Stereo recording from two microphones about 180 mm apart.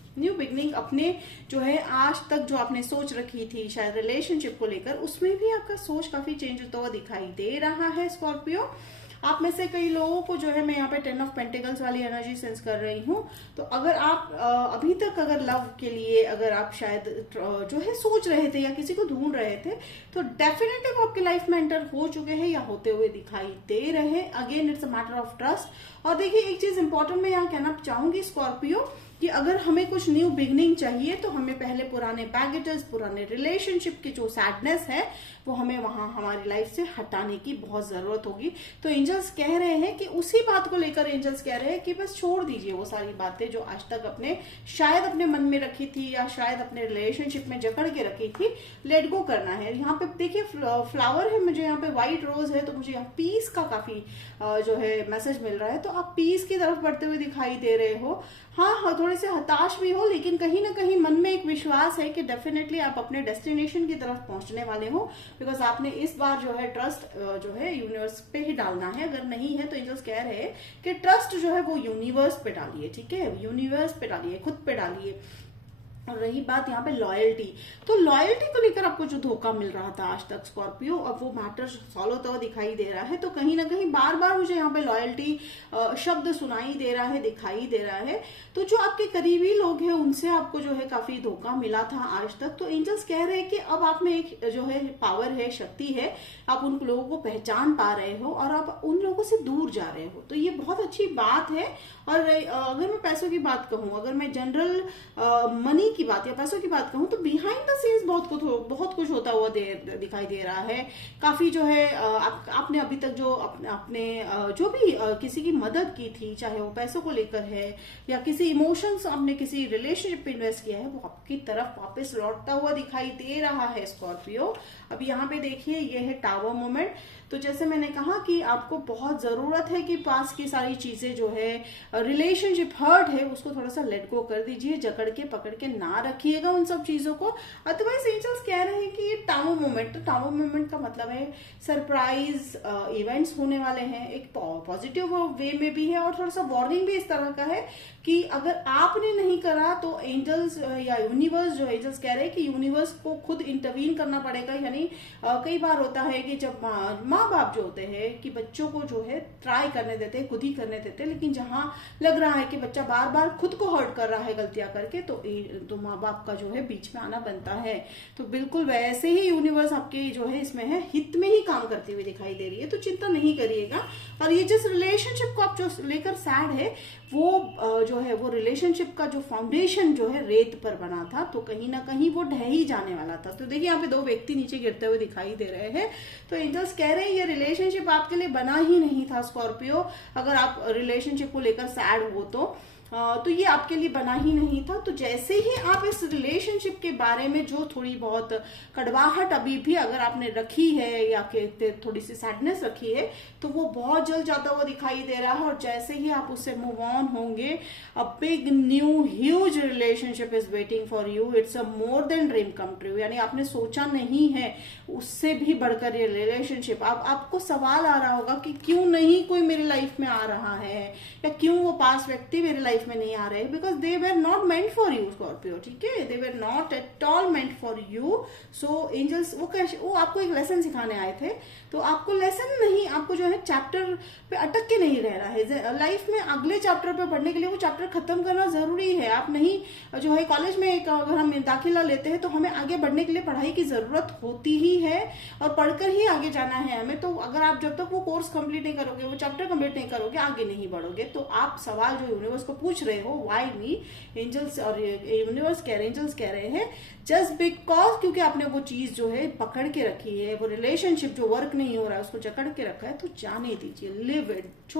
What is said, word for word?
New beginning अपने जो है आज तक जो आपने सोच रखी थी शायद रिलेशनशिप को लेकर, उसमें भी आपका सोच काफी चेंज होता हुआ दिखाई दे रहा है स्कॉर्पियो। आप में से कई लोगों को जो है मैं यहाँ पे टेन ऑफ पेंटिकल्स वाली एनर्जी सेंस कर रही हूँ। तो अगर आप अभी तक अगर लव के लिए अगर आप शायद जो है सोच रहे थे या किसी को ढूंढ रहे थे, तो डेफिनेटली वो आपकी लाइफ में एंटर हो चुके हैं या होते हुए दिखाई दे रहे हैं। Again it's a matter of trust. और देखिए एक चीज इंपॉर्टेंट मैं यहाँ कहना चाहूंगी स्कॉर्पियो कि अगर हमें कुछ न्यू बिगनिंग चाहिए तो हमें पहले पुराने बैगेजेस, पुराने रिलेशनशिप की जो सैडनेस है वो हमें वहां हमारी लाइफ से हटाने की बहुत जरूरत होगी। तो एंजल्स कह रहे हैं कि उसी बात को लेकर एंजल्स कह रहे हैं कि बस छोड़ दीजिए वो सारी बातें जो आज तक अपने शायद अपने मन में रखी थी या शायद अपने रिलेशनशिप में जकड़ के रखी थी, लेट गो करना है। यहाँ पे देखिए फ्लावर है, मुझे यहाँ पे व्हाइट रोज है, तो मुझे यहाँ पीस का काफी जो है मैसेज मिल रहा है। तो आप पीस की तरफ बढ़ते हुए दिखाई दे रहे हो। हाँ हाँ थोड़े से हताश भी हो, लेकिन कहीं ना कहीं मन में एक विश्वास है कि डेफिनेटली आप अपने डेस्टिनेशन की तरफ पहुंचने वाले हो, बिकॉज आपने इस बार जो है ट्रस्ट जो है यूनिवर्स पे ही डालना है। अगर नहीं है तो एंजल्स कह रहे हैं कि ट्रस्ट जो है वो यूनिवर्स पे डालिए, ठीक है, यूनिवर्स पे डालिए, खुद पे डालिए। और रही बात यहाँ पे लॉयल्टी, तो लॉयल्टी को लेकर आपको जो धोखा मिल रहा था आज तक स्कॉर्पियो, अब वो मैटर सॉल्व होता हुआ दिखाई दे रहा है। तो कहीं ना कहीं बार बार मुझे यहाँ पे लॉयल्टी शब्द सुनाई दे रहा है, दिखाई दे रहा है। तो जो आपके करीबी लोग हैं उनसे आपको जो है काफी धोखा मिला था आज तक। तो एंजल्स कह रहे हैं कि अब आप में एक जो है पावर है, शक्ति है, आप उन लोगों को पहचान पा रहे हो और आप उन लोगों से दूर जा रहे हो। तो ये बहुत अच्छी बात है। और अगर मैं पैसों की बात कहूँ, अगर मैं जनरल मनी की बात या पैसों की बात कहूं, तो बिहाइंड द सीन्स बहुत कुछ बहुत कुछ होता हुआ दे, दिखाई दे रहा है। काफी जो है आप, आपने अभी तक जो अपने जो भी किसी की मदद की थी, चाहे वो पैसों को लेकर है या किसी इमोशंस आपने किसी रिलेशनशिप पे इन्वेस्ट किया है, वो आपकी तरफ वापस लौटता हुआ दिखाई दे रहा है स्कॉर्पियो। अब यहाँ पे देखिए ये है टावर मोमेंट। तो जैसे मैंने कहा कि आपको बहुत जरूरत है कि पास की सारी चीजें जो है रिलेशनशिप हर्ट है उसको थोड़ा सा लेट गो कर दीजिए, जकड़ के पकड़ के ना रखिएगा उन सब चीजों को। अदरवाइज एंजल्स कह रहे हैं कि ये टावर मोमेंट, तो टावर मोमेंट का मतलब है सरप्राइज इवेंट्स होने वाले हैं, एक पॉजिटिव वे में भी है और थोड़ा सा वार्निंग भी इस तरह का है कि अगर आपने नहीं करा तो एंजल्स या यूनिवर्स जो एंजल्स कह रहे हैं कि यूनिवर्स को खुद इंटरवीन करना पड़ेगा। यानी कई बार होता है कि जब माँ बाप जो होते हैं कि बच्चों को जो है ट्राई करने देते हैं, खुद ही करने देते हैं, लेकिन जहां लग रहा है कि बच्चा बार बार खुद को हर्ट कर रहा है गलतियां करके, तो तो माँ बाप का जो है बीच में आना बनता है। तो बिल्कुल वैसे ही यूनिवर्स आपके जो है इसमें है हित में ही काम करती हुई दिखाई दे रही है। तो चिंता नहीं करिएगा। और ये जिस रिलेशनशिप को आप जो लेकर सैड है, वो जो है वो रिलेशनशिप का जो फाउंडेशन जो है रेत पर बना था, तो कहीं ना कहीं वो ढह ही जाने वाला था। तो देखिए यहाँ पे दो व्यक्ति नीचे गिरते हुए दिखाई दे रहे हैं। तो एंजल्स कह रहे हैं ये रिलेशनशिप आपके लिए बना ही नहीं था स्कॉर्पियो। अगर आप रिलेशनशिप को लेकर सैड हो तो तो ये आपके लिए बना ही नहीं था। तो जैसे ही आप इस रिलेशनशिप के बारे में जो थोड़ी बहुत कड़वाहट अभी भी अगर आपने रखी है या कि थोड़ी सी सैडनेस रखी है, तो वो बहुत जल्द जाता हुआ दिखाई दे रहा है। और जैसे ही आप उससे मूव ऑन होंगे, a big new huge relationship is waiting for you. It's a more than dream come true. यानी आपने सोचा नहीं है उससे भी बढ़कर ये रिलेशनशिप। आप आपको सवाल आ रहा होगा कि क्यों नहीं कोई मेरी लाइफ में आ रहा है या क्यों वो पास व्यक्ति मेरी लाइफ में नहीं आ रहे, because they were not meant for you Scorpio. ठीक है, they were not at all meant for you. So angels वो वो आपको एक लेसन सिखाने आए थे। तो आपको लेसन नहीं, आपको जो है चैप्टर पे अटक के नहीं रहना है। लाइफ में अगले चैप्टर पे पढ़ने के लिए वो चैप्टर खत्म करना जरूरी है। आप नहीं जो है कॉलेज में एक अगर हम दाखिला लेते हैं तो हमें आगे बढ़ने के लिए पढ़ाई की जरूरत होती ही है और पढ़कर ही आगे जाना है हमें। तो अगर आप जब तक वो कोर्स कंप्लीट नहीं करोगे, वो चैप्टर कंप्लीट नहीं करोगे, आगे नहीं बढ़ोगे। तो आप सवाल जो यूनिवर्स को पूछ रहे हो, व्हाई मी, एंजल्स और यूनिवर्स कह रहे एंजल्स कह रहे हैं जस्ट बिकॉज, क्योंकि आपने वो चीज जो है पकड़ के रखी है, वो रिलेशनशिप जो वर्क नहीं हो रहा है उसको जकड़ के रखा है, तो जाने दीजिए, लिव इट।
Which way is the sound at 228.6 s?
50° left (ahead or behind).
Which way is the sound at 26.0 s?
45° left (ahead or behind).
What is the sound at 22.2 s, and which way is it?
A woman's voice, 45° left (ahead or behind).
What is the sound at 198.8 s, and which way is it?
Speech, 45° left (ahead or behind).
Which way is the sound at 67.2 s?
45° left (ahead or behind).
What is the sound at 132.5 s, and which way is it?
A woman's voice, 45° left (ahead or behind).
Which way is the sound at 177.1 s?
45° left (ahead or behind).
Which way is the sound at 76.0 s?
50° left (ahead or behind).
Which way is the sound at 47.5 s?
40° left (ahead or behind).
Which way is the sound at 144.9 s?
45° left (ahead or behind).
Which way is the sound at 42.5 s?
45° left (ahead or behind).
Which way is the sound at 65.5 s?
40° left (ahead or behind).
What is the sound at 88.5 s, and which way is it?
A woman's voice, 40° left (ahead or behind).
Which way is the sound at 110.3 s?
45° left (ahead or behind).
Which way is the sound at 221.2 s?
45° left (ahead or behind).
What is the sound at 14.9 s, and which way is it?
A woman's voice, 45° left (ahead or behind).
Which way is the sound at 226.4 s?
50° left (ahead or behind).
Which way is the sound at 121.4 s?
45° left (ahead or behind).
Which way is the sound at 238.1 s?
45° left (ahead or behind).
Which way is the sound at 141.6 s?
45° left (ahead or behind).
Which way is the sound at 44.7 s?
45° left (ahead or behind).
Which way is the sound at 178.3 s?
45° left (ahead or behind).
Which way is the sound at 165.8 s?
50° left (ahead or behind).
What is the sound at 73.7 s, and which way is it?
A woman's voice, 50° left (ahead or behind).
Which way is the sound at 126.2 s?
45° left (ahead or behind).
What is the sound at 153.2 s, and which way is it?
A woman's voice, 45° left (ahead or behind).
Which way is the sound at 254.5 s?
45° left (ahead or behind).